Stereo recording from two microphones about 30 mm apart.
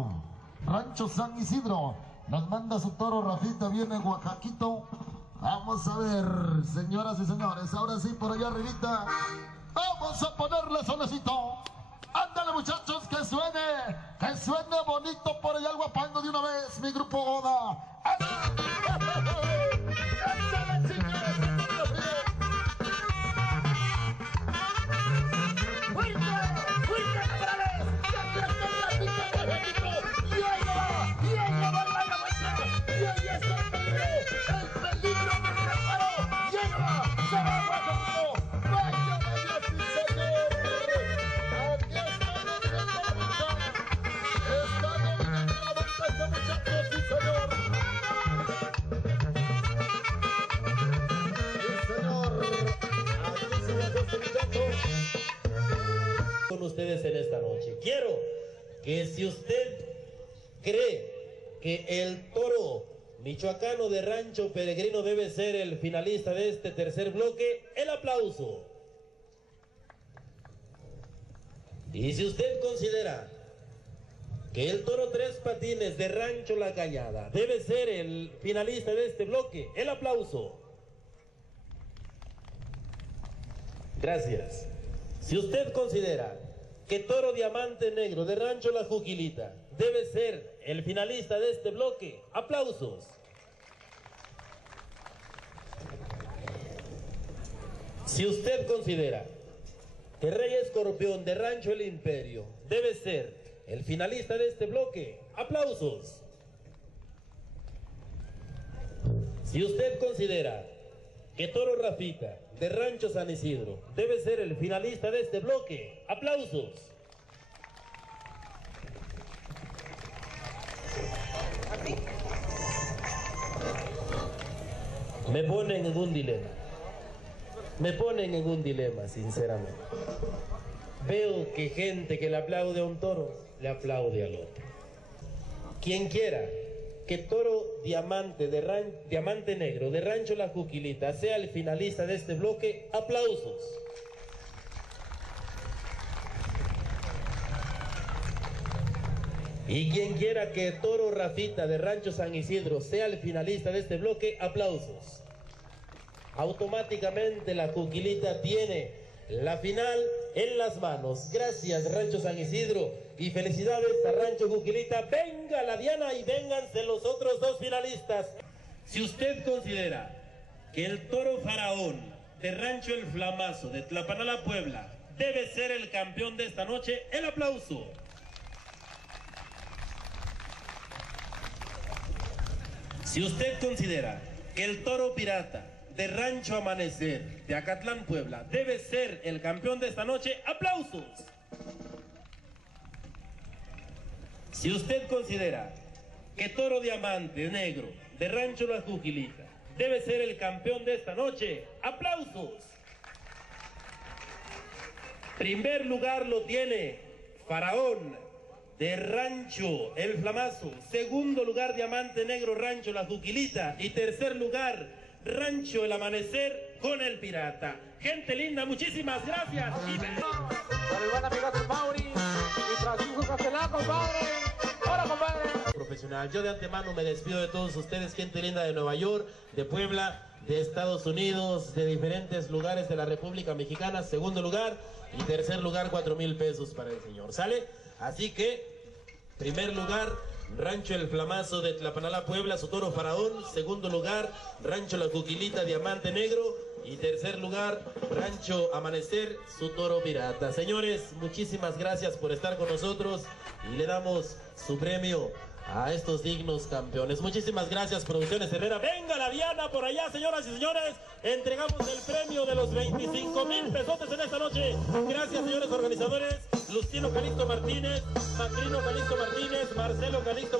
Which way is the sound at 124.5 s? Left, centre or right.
Centre.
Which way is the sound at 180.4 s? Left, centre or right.
Centre.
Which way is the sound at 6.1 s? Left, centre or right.
Centre.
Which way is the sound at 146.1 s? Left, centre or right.
Centre.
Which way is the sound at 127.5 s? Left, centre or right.
Centre.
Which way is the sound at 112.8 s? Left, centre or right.
Left.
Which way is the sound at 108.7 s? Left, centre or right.
Centre.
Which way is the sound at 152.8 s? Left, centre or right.
Left.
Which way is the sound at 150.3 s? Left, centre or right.
Left.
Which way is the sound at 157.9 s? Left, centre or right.
Centre.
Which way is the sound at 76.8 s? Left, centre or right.
Centre.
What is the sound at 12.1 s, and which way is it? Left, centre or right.
Music, left.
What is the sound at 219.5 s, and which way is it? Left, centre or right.
Music, centre.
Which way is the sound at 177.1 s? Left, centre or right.
Centre.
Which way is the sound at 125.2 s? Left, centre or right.
Centre.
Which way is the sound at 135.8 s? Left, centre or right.
Left.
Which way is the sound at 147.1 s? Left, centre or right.
Centre.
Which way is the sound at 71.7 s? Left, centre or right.
Centre.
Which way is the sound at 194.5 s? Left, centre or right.
Centre.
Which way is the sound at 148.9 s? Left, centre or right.
Centre.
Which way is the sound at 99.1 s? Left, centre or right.
Left.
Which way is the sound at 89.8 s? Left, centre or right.
Centre.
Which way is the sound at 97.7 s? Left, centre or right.
Centre.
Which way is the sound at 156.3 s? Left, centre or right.
Centre.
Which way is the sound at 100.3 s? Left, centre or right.
Left.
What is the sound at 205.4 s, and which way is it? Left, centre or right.
A man's voice, left.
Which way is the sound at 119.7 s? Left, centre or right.
Left.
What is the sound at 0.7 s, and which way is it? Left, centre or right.
A man's voice, left.